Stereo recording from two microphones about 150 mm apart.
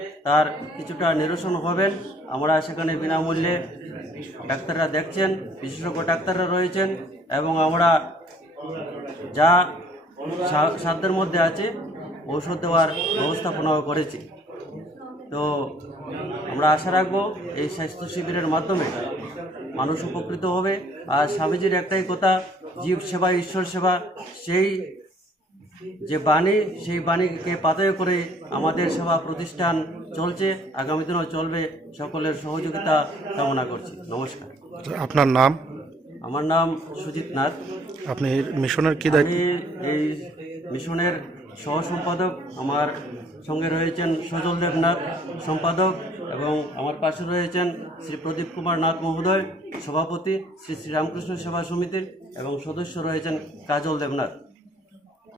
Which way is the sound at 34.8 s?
Centre (ahead or behind).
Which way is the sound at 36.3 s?
30° left (ahead or behind).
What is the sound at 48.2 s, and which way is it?
A man's voice, 30° left (ahead or behind).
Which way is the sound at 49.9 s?
30° left (ahead or behind).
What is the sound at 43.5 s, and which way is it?
A man's voice, 35° left (ahead or behind).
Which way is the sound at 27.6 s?
35° left (ahead or behind).